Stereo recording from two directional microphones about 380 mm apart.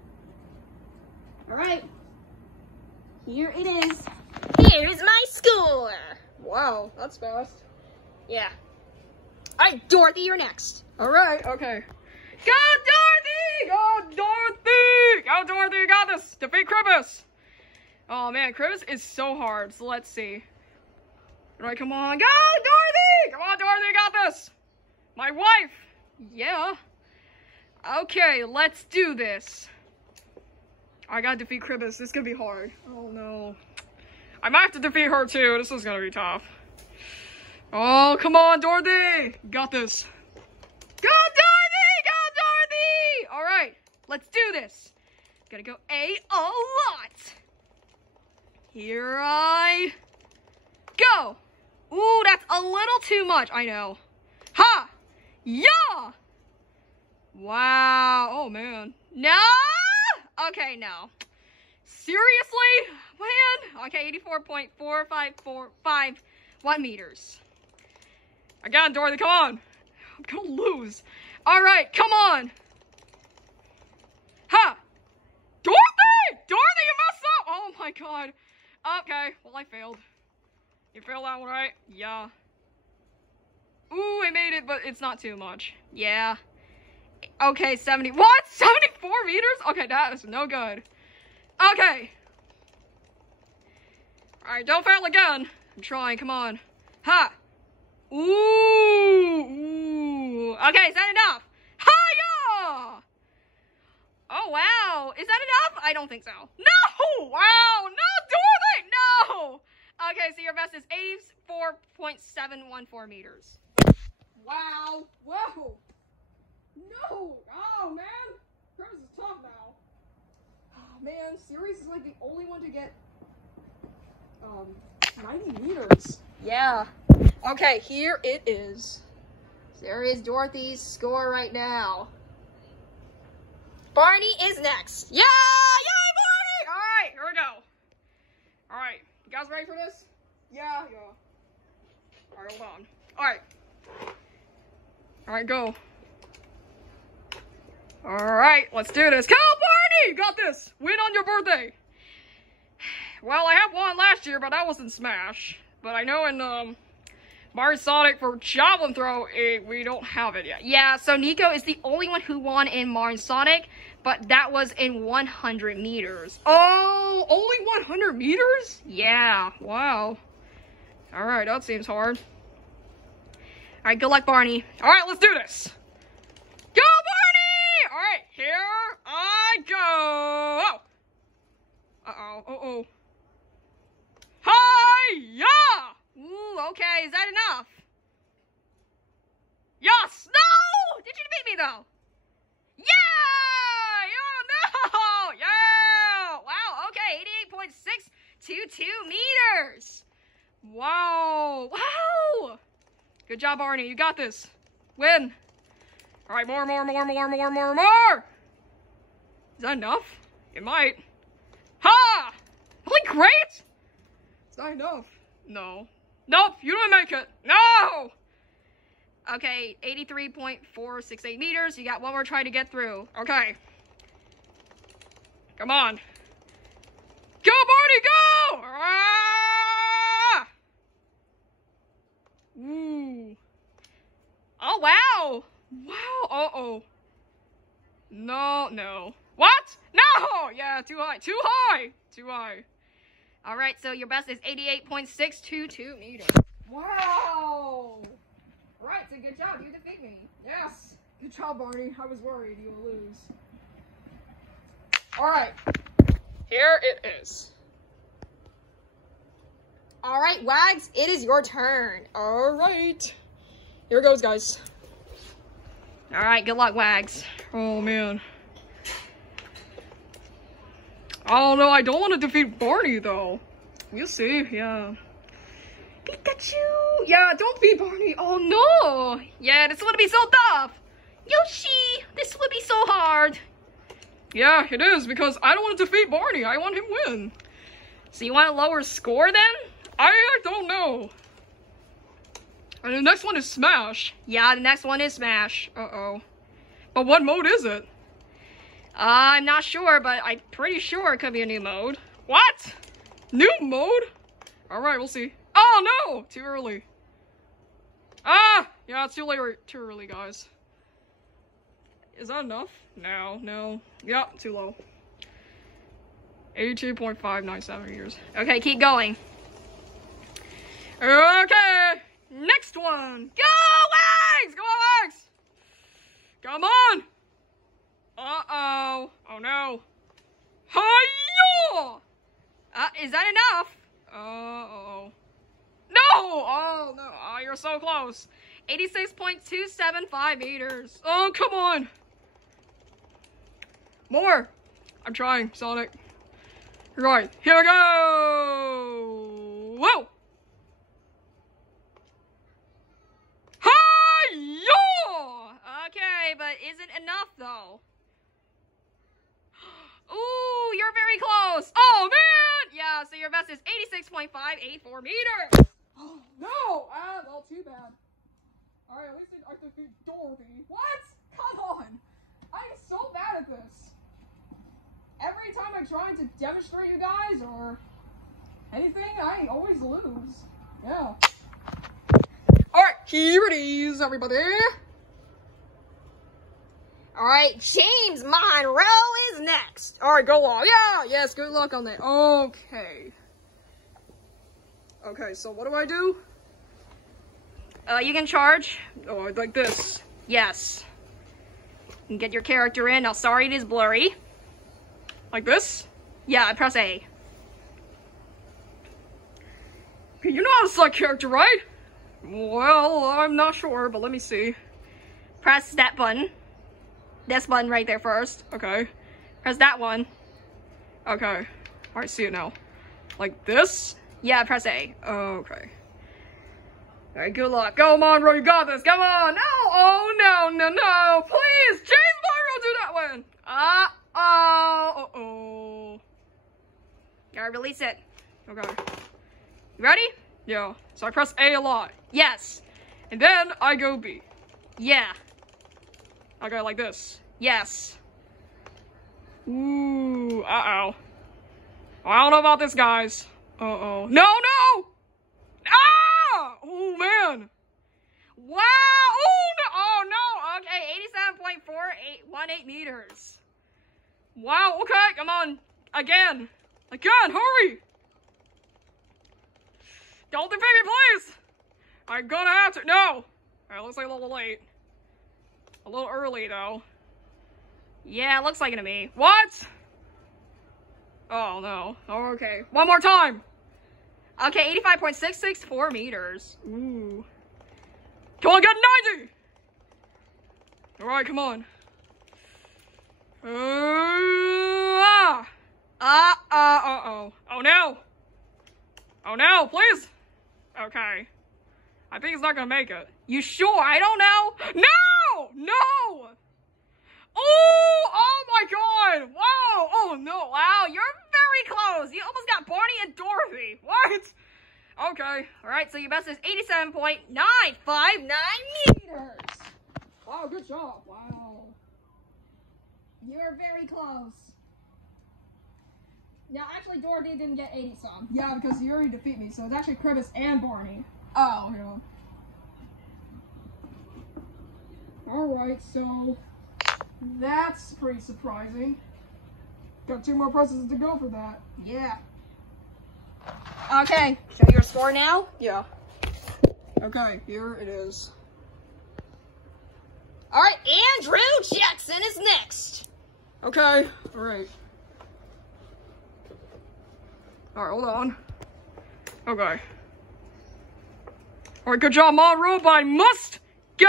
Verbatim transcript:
All right, here it is. Here's my score. Wow, that's fast. Yeah. All right, Dorothy, you're next. All right, okay. Go, Dorothy! Go, Dorothy! Go, Dorothy, you got this. Defeat Kribbis. Oh, man, Kribbis is so hard, so let's see. All right, come on. Go, Dorothy! Come on, Dorothy, you got this. My wife. Yeah. Okay, let's do this. I gotta defeat Kribbis. This is gonna be hard. Oh, no. I might have to defeat her, too. This is gonna be tough. Oh, come on, Dorothy! Got this. Go, Dorothy! Go, Dorothy! All right, let's do this. Gotta go A a lot. Here I go. Ooh, that's a little too much. I know. Ha! Yeah! Wow. Oh, man. No! Okay, no. Seriously? Man. Okay, eighty-four point four five four five one meters. Again, Dorothy, come on. I'm gonna lose. All right, come on. Ha! Dorothy! Dorothy, you messed up! Oh my god. Okay, well, I failed. You failed that one, right? Yeah. Ooh, I made it, but it's not too much. Yeah. Okay, seventy. What? seventy-four meters? Okay, that is no good. Okay. All right, don't fail again. I'm trying, come on. Ha! Ooh, ooh. Okay, is that enough? Hiya! Oh, wow. Is that enough? I don't think so. No! Wow! No, Dorothy! No! Okay, so your best is eighty-four point seven one four meters. Wow. Whoa. No! Oh, man. Kribbis is tough now. Oh, man. Sirius is like the only one to get um ninety meters. Yeah. Okay, here it is. There is Dorothy's score right now. Barney is next. Yeah! Yay, Barney! All right, here we go. All right, you guys ready for this? Yeah, yeah. All right, hold on. All right. All right, go. All right, let's do this. Come on, Barney! You got this. Win on your birthday. Well, I have one last year, but that was in Smash. But I know in um, Mario Sonic for Javelin Throw, it, we don't have it yet. Yeah, so Nico is the only one who won in Mario Sonic, but that was in one hundred meters. Oh, only one hundred meters? Yeah, wow. All right, that seems hard. All right, good luck, Barney. All right, let's do this. Go, Barney! All right, here I go. Oh. Uh-oh, uh-oh. Hi-ya! Ooh, okay, is that enough? Yes! No! Did you beat me, though? Yeah! Oh, no! Yeah! Wow, okay, eighty-eight point six two two meters. Wow! Wow! Good job, Barney. You got this. Win. All right, more, more, more, more, more, more, more! Is that enough? It might. Ha! Really great! It's not enough. No. Nope, you didn't make it. No! Okay, eighty-three point four six eight meters. You got one more try to get through. Okay. Come on. Go, Barney, go! Ah! Ooh. Oh, wow. Wow. Uh-oh. No, no. What? No! Yeah, too high. Too high. Too high. All right, so your best is eighty-eight point six two two meters. Wow! All right, so good job. You defeat me. Yes. Good job, Barney. I was worried you would lose. All right. Here it is. All right, Wags, it is your turn. All right. Here it goes, guys. All right, good luck, Wags. Oh, man. Oh, no, I don't want to defeat Barney, though. We'll see, yeah. Pikachu! Yeah, don't beat Barney. Oh, no! Yeah, this would be so tough. Yoshi! This would be so hard. Yeah, it is, because I don't want to defeat Barney. I want him to win. So you want a lower score, then? I, I don't know. And the next one is Smash. Yeah, the next one is Smash. Uh-oh. But what mode is it? Uh, I'm not sure, but I'm pretty sure it could be a new mode. What? New mode? Alright, we'll see. Oh, no! Too early. Ah! Yeah, it's too late. Too early, guys. Is that enough? No, no. Yeah, too low. eighty-two point five nine seven years. Okay, keep going. Okay! Next one! Go, Wags! Go, Wags! Come on! Uh-oh. Oh, no. Hi-yo! Uh, is that enough? Uh-oh. No! Oh, no. Oh, you're so close. eighty-six point two seven five meters. Oh, come on. More. I'm trying, Sonic. Right. Here we go. Whoa! Hi-yo! Okay, but isn't enough, though. Ooh, you're very close. Oh, man! Yeah, so your best is eighty-six point five eight four meters. Oh, no! Ah, well, too bad. Alright, at least I defeat Dorothy. What? Come on! I'm so bad at this. Every time I'm trying to demonstrate you guys or anything, I always lose. Yeah. Alright, here it is, everybody. Alright, James Monroe is next. Alright, go on. Yeah, yes, good luck on that. Okay. Okay, so what do I do? Uh, you can charge. Oh, like this. Yes. You can get your character in. Now, sorry it is blurry. Like this? Yeah, press A. Okay, you know how to select character, right? Well, I'm not sure, but let me see. Press that button. This button right there first. Okay. Press that one. Okay. Alright, see it now. Like this? Yeah, press A. Okay. Alright, good luck. Go, Monroe, you got this. Come on. No! Oh, no, no, no. Please! James Monroe, do that one! Uh-oh. Uh-oh. Alright, release it. Okay. You ready? Yeah. So I press A a lot. Yes. And then I go B. Yeah. Okay, like this. Yes. Ooh. Uh-oh. I don't know about this, guys. Uh-oh. No, no! Ah! Oh, man. Wow! Oh, no! Oh, no! Okay, eighty-seven point four eight one eight meters. Wow, okay, come on. Again. Again, hurry! Don't defeat me, please! I'm gonna have to. No! Alright, looks like a little late. A little early, though. Yeah, it looks like it to me. What? Oh, no. Oh, okay. One more time! Okay, eighty-five point six six four meters. Ooh. Come on, get ninety! Alright, come on. Uh, ah. Uh, uh, uh-oh. Oh, no! Oh, no, please! Okay. I think it's not gonna make it. You sure? I don't know. No! No! Oh! Oh my god! Wow! Oh no! Wow! You're very close! You almost got Barney and Dorothy! What? Okay. Alright, so your best is eighty-seven point nine five nine meters! Wow, good job! Wow. You're very close. Now, actually, Dorothy didn't get eighty some. Yeah, because you already defeat me, so it's actually Kribus and Barney. Oh, yeah. Alright, so that's pretty surprising. Got two more presses to go for that. Yeah. Okay, show your score now? Yeah. Okay, here it is. Alright, Andrew Jackson is next. Okay, alright. Alright, hold on. Okay. Alright, good job, Monroe, but I must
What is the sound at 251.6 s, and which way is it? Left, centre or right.
A woman's voice, centre.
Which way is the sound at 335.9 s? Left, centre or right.
Centre.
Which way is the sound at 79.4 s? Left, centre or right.
Centre.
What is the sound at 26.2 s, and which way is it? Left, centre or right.
Speech, centre.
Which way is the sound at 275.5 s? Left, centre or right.
Centre.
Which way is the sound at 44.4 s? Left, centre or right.
Centre.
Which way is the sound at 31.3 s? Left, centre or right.
Centre.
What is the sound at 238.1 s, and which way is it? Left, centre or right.
A woman's voice, centre.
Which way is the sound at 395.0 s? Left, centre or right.
Centre.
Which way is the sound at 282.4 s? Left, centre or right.
Centre.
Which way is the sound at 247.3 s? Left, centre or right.
Centre.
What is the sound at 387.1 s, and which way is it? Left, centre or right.
A child's voice, centre.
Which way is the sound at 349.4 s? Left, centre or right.
Centre.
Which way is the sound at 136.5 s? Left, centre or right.
Centre.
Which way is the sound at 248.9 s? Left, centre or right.
Right.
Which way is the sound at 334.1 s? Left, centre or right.
Centre.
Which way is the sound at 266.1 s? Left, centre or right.
Centre.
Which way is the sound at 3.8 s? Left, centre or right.
Centre.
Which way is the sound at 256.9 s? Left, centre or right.
Centre.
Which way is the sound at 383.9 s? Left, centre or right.
Centre.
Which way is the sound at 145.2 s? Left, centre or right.
Centre.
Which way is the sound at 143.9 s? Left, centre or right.
Centre.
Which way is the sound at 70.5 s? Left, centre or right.
Centre.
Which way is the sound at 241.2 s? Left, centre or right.
Centre.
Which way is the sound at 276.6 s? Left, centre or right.
Centre.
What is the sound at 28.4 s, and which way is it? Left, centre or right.
Speech, centre.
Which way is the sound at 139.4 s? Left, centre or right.
Centre.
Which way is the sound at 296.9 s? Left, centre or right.
Centre.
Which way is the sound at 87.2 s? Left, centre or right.
Centre.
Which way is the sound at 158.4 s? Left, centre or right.
Centre.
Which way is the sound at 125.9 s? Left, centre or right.
Centre.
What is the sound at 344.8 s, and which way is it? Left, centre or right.
A woman's voice, centre.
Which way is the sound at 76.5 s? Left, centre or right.
Centre.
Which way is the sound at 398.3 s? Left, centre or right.
Centre.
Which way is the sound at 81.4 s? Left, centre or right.
Centre.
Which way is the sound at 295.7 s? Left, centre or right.
Centre.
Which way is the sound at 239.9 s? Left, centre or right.
Centre.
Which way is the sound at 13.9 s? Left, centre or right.
Centre.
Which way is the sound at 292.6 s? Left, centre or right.
Centre.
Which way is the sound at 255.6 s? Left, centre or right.
Centre.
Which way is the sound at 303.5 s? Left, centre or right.
Centre.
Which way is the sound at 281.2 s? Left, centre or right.
Centre.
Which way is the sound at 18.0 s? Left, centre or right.
Centre.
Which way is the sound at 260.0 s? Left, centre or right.
Centre.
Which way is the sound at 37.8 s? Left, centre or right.
Centre.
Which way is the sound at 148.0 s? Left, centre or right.
Centre.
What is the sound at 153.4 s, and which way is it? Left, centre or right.
Speech, centre.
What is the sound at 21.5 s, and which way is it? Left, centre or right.
Speech, centre.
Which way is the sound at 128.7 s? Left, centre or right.
Centre.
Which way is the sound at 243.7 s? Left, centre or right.
Centre.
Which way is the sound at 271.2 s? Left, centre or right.
Centre.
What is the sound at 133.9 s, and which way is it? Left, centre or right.
A woman's voice, centre.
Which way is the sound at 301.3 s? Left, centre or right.
Centre.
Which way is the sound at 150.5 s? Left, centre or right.
Centre.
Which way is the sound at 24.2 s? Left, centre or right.
Centre.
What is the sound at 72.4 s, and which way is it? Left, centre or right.
Typing, centre.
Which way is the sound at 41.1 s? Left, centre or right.
Centre.